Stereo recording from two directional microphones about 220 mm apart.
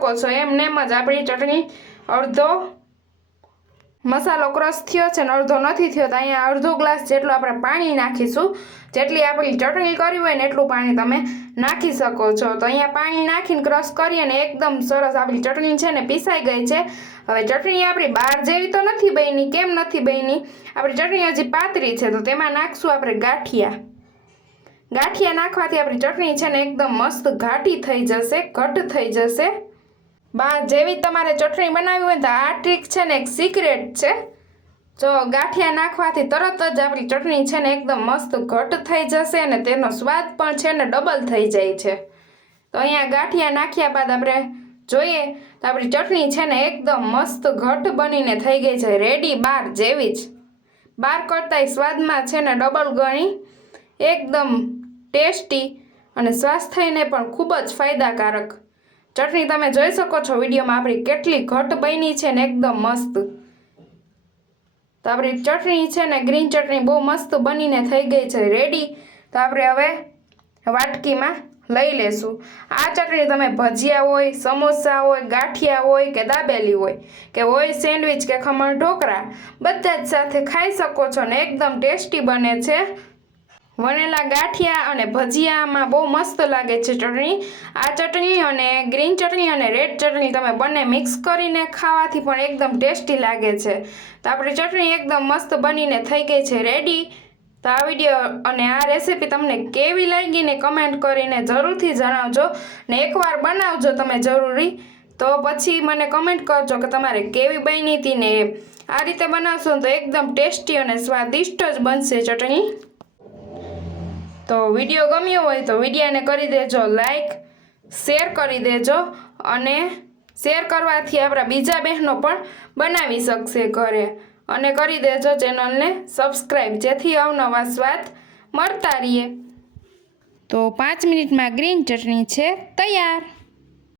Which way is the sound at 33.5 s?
20° right (ahead or behind).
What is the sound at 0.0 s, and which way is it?
A woman's voice, 15° right (ahead or behind).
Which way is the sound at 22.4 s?
20° right (ahead or behind).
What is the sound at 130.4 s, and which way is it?
Speech, 40° right (ahead or behind).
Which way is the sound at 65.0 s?
20° right (ahead or behind).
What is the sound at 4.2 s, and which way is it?
A woman's voice, 20° right (ahead or behind).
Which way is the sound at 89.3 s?
15° right (ahead or behind).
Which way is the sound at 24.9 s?
20° right (ahead or behind).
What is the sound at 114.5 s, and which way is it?
A woman's voice, 25° right (ahead or behind).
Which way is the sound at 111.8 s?
20° right (ahead or behind).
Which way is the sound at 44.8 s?
20° right (ahead or behind).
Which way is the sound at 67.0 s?
20° right (ahead or behind).